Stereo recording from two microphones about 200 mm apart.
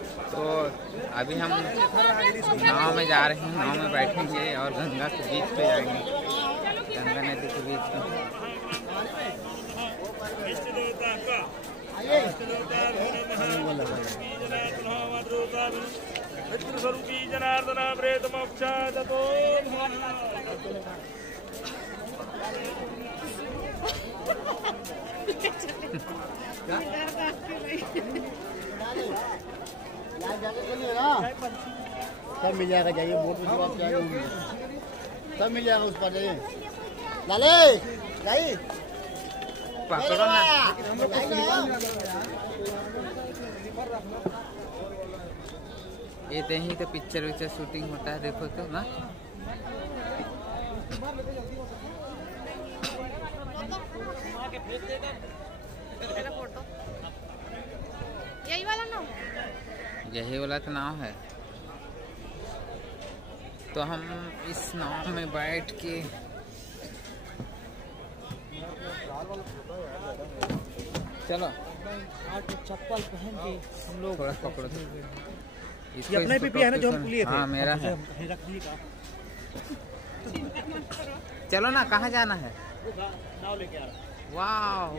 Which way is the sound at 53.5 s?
35° left (ahead or behind).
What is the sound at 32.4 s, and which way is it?
Speech, 50° left (ahead or behind).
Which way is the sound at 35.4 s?
55° left (ahead or behind).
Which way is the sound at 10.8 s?
50° right (ahead or behind).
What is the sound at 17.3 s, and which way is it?
Speech, centre (ahead or behind).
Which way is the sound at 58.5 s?
5° left (ahead or behind).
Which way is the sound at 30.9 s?
25° left (ahead or behind).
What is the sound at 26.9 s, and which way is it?
Chatter, 40° left (ahead or behind).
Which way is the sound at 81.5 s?
15° left (ahead or behind).